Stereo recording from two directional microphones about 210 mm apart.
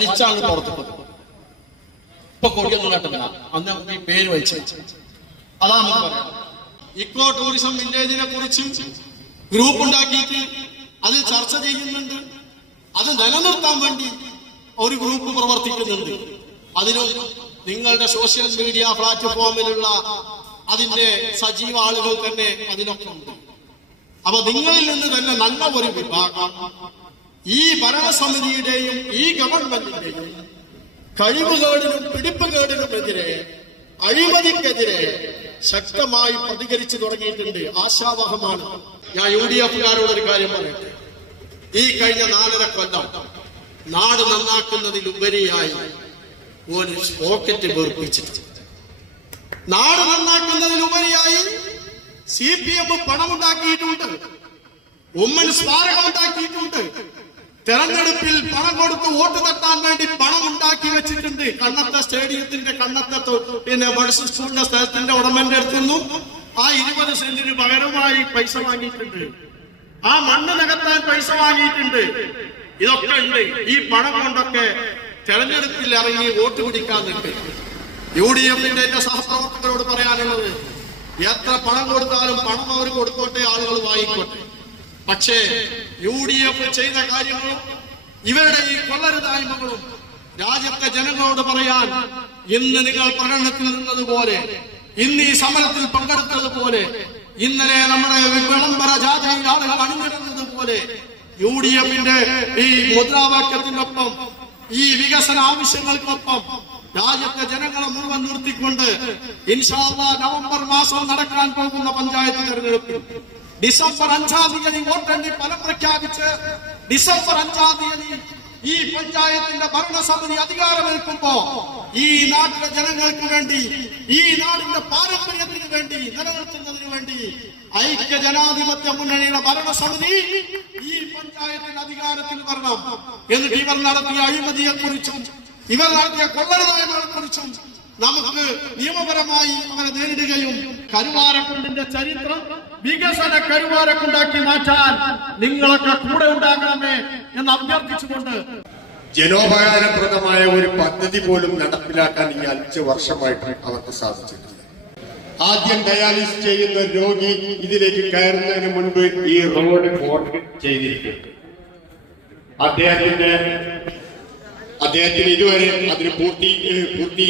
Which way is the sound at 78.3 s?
60° left (ahead or behind).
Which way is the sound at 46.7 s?
60° left (ahead or behind).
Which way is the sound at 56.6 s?
35° left (ahead or behind).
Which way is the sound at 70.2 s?
65° left (ahead or behind).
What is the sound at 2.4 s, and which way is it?
A man's voice, 35° left (ahead or behind).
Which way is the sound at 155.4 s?
50° left (ahead or behind).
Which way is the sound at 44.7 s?
60° left (ahead or behind).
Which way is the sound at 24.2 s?
35° left (ahead or behind).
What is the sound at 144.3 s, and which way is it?
A man's voice, 90° left.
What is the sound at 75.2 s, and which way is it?
A man's voice, 60° left (ahead or behind).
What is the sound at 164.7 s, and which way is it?
A man's voice, 60° left (ahead or behind).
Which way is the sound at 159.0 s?
30° left (ahead or behind).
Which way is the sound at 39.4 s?
60° left (ahead or behind).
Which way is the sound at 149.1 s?
55° left (ahead or behind).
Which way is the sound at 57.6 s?
60° left (ahead or behind).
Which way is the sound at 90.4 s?
60° left (ahead or behind).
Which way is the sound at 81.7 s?
60° left (ahead or behind).